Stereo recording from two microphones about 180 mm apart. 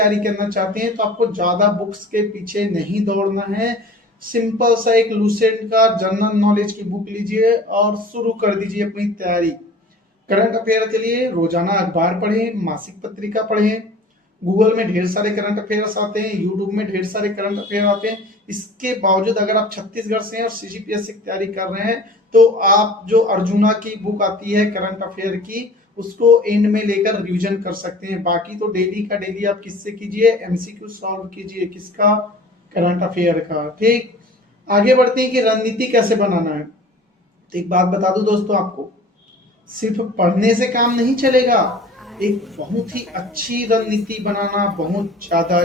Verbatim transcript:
तैयारी करना चाहते हैं तो आपको ज्यादा बुक्स के पीछे नहीं दौड़ना है। सिंपल सा एक लूसेंट का जनरल नॉलेज की बुक लीजिए और शुरू कर दीजिए अपनी तैयारी। करंट अफेयर के लिए रोजाना अखबार पढ़ें, मासिक पत्रिका पढ़ें। गूगल में ढेर सारे करंट अफेयर्स आते हैं, यूट्यूब में ढेर सारे करंट अफेयर आते हैं। इसके बावजूद अगर आप छत्तीसगढ़ से हैं और सीजीपीएससी की तैयारी कर रहे हैं तो आप जो अर्जुना की बुक आती है करंट अफेयर की, उसको एंड में लेकर रिवीजन कर सकते हैं। बाकी तो डेली का डेली आप किससे कीजिए, एमसीक्यू सॉल्व कीजिए, किसका, करंट अफेयर का। ठीक, आगे बढ़ते हैं कि रणनीति कैसे बनाना है। तो एक बात बता दूं दोस्तों आपको, सिर्फ पढ़ने से काम नहीं चलेगा, एक बहुत ही अच्छी रणनीति बनाना बहुत ज्यादा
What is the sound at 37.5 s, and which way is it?
A man's voice, 50° right (ahead or behind).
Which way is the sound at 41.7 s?
Centre (ahead or behind).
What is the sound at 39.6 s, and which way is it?
A man's voice, 50° right (ahead or behind).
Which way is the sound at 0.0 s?
50° right (ahead or behind).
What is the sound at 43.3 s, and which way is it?
A man's voice, 55° right (ahead or behind).